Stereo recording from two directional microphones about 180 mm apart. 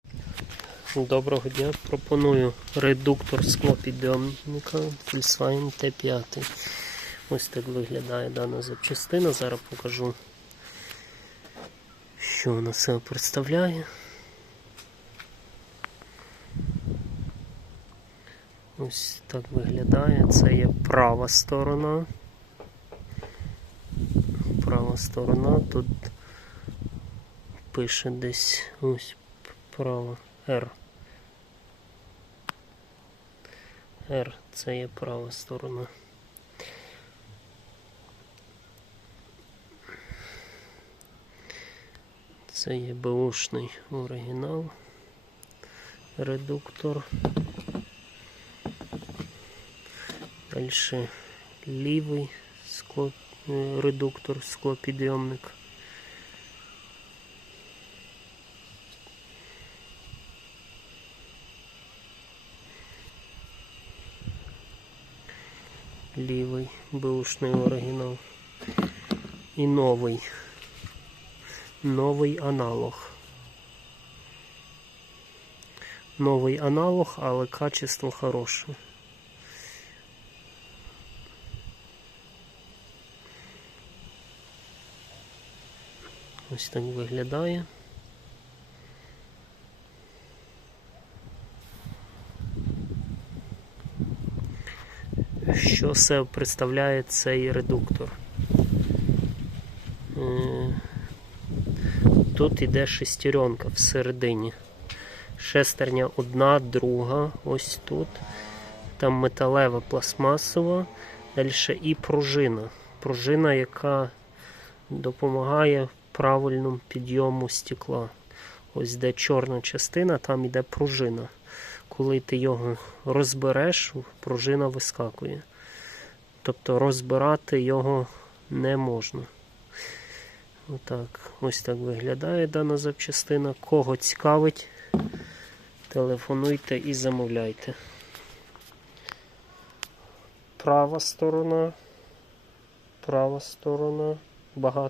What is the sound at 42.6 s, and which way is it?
Speech, 5° right (ahead or behind).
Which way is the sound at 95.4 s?
10° right (ahead or behind).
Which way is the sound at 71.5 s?
10° right (ahead or behind).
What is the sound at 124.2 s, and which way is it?
Speech, 10° right (ahead or behind).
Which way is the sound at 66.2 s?
10° right (ahead or behind).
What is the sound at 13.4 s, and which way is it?
Speech, centre (ahead or behind).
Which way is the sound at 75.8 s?
10° right (ahead or behind).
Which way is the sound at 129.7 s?
10° right (ahead or behind).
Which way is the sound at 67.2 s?
10° right (ahead or behind).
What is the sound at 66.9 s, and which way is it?
Speech, centre (ahead or behind).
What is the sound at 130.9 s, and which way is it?
Speech, 10° right (ahead or behind).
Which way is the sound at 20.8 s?
15° right (ahead or behind).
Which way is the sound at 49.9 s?
10° right (ahead or behind).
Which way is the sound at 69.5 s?
10° right (ahead or behind).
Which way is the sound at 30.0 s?
10° left (ahead or behind).